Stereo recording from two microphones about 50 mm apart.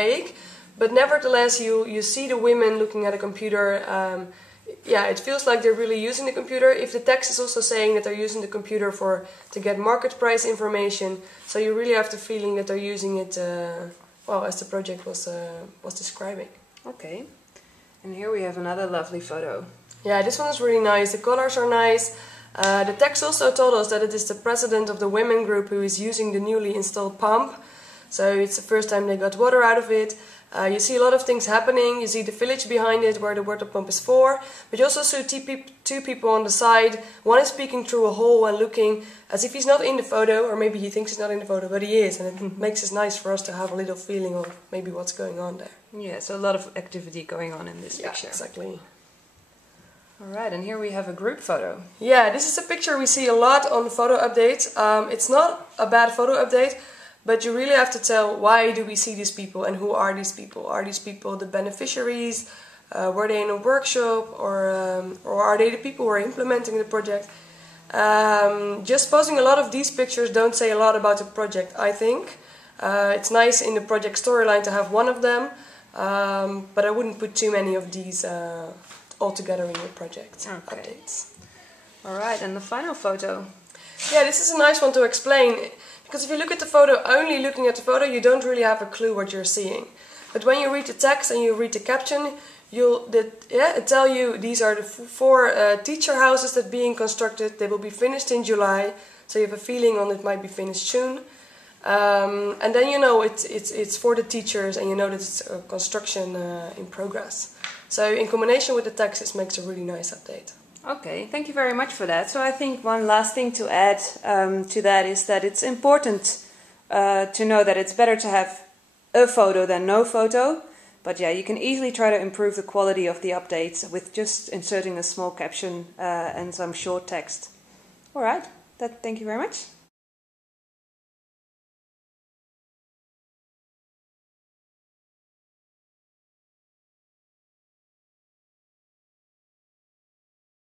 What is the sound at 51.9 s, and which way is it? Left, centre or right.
Speech, centre.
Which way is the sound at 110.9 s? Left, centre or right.
Left.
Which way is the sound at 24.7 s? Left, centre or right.
Centre.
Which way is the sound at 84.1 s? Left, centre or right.
Centre.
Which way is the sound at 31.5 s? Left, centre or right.
Centre.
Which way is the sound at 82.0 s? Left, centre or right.
Centre.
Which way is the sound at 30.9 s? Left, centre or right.
Centre.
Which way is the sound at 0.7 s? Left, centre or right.
Centre.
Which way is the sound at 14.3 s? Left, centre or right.
Right.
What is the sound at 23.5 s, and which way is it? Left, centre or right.
Speech, centre.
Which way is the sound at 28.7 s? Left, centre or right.
Centre.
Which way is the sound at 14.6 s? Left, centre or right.
Centre.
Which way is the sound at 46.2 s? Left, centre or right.
Left.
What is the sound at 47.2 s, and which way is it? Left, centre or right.
Speech, left.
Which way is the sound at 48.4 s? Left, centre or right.
Right.